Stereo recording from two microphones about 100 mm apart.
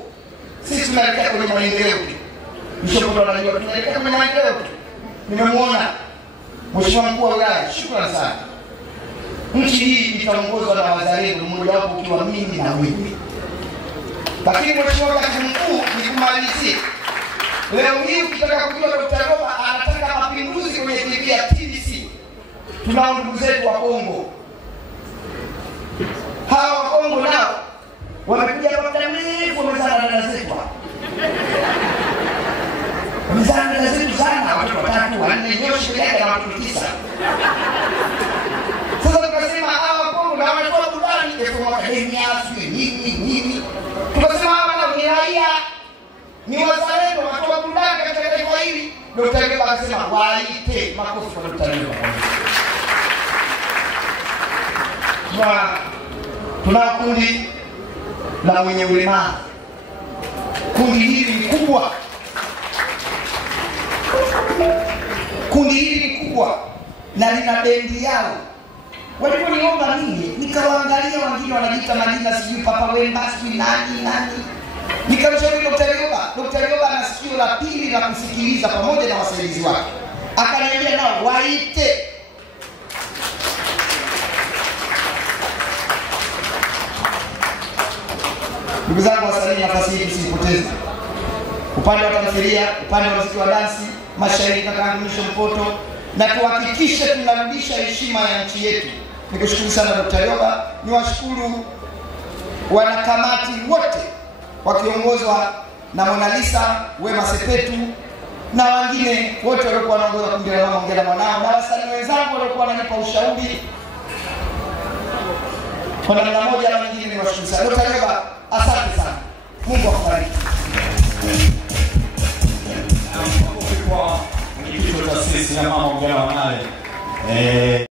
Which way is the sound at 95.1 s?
30° right (ahead or behind).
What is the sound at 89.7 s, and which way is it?
A man's voice, 30° right (ahead or behind).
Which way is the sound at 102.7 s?
30° right (ahead or behind).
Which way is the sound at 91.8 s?
35° right (ahead or behind).